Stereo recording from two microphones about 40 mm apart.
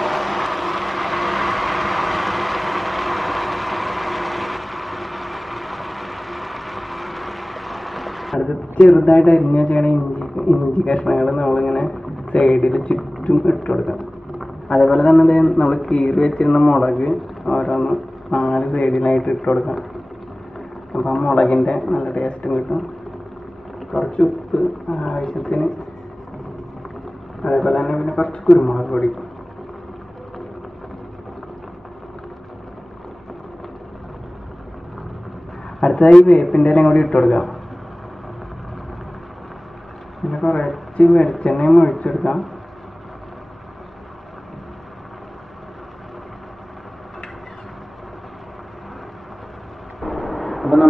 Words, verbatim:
അടുത്ത് ചെറുതായിട്ട് അരിഞ്ഞ ചെയ്യണ ഇഞ്ചി ഇഞ്ചി കഷ്ണങ്ങൾ നമ്മളിങ്ങനെ സൈഡിൽ ചുറ്റും ഇട്ട് കൊടുക്കാം. അതേപോലെ തന്നെ നമ്മൾ കീറി വെച്ചിരുന്ന മുളക് ഓരോന്ന് നാല് സൈഡിലായിട്ട് ഇട്ട് കൊടുക്കാം. അപ്പോൾ ആ മുളകിൻ്റെ നല്ല ടേസ്റ്റും കിട്ടും. കുറച്ച് ഉപ്പ് ആവശ്യത്തിന്, അതേപോലെ തന്നെ പിന്നെ കുറച്ച് കുരുമുളക് പൊടി. അടുത്തതായി വേപ്പിൻ്റെ ഇലയും കൂടി ഇട്ട് കൊടുക്കാം. പിന്നെ കുറച്ച് വെളിച്ചെണ്ണയും ഒഴിച്ചെടുക്കാം. അപ്പോൾ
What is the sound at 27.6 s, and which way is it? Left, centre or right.
A man's voice, centre.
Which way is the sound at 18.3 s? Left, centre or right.
Left.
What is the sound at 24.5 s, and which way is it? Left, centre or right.
A man's voice, left.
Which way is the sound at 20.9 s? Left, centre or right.
Centre.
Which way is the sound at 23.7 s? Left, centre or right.
Centre.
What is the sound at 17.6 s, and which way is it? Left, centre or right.
A man's voice, centre.